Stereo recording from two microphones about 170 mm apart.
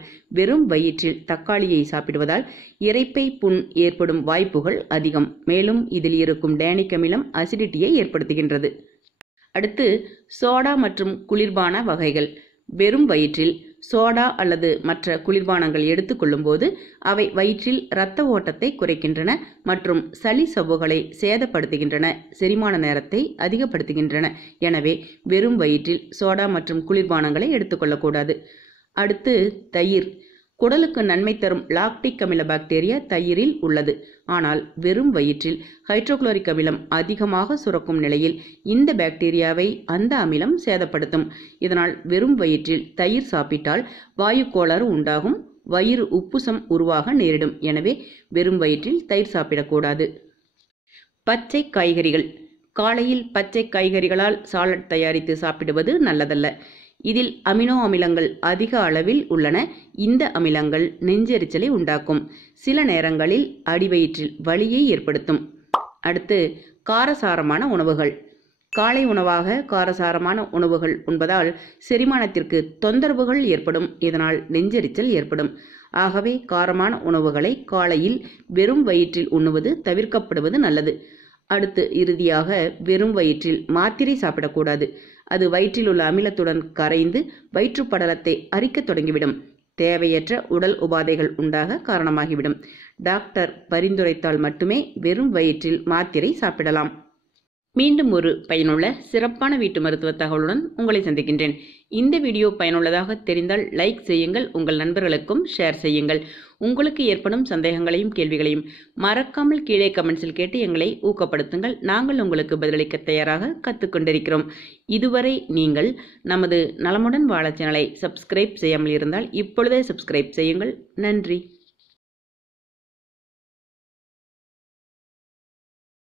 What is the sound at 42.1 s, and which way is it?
Speech, 20° right (ahead or behind).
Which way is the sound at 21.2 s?
20° right (ahead or behind).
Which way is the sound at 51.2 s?
15° right (ahead or behind).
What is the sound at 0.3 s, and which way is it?
Speech, 20° right (ahead or behind).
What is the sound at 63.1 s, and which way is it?
Speech, 15° right (ahead or behind).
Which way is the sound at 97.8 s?
10° right (ahead or behind).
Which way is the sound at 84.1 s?
20° right (ahead or behind).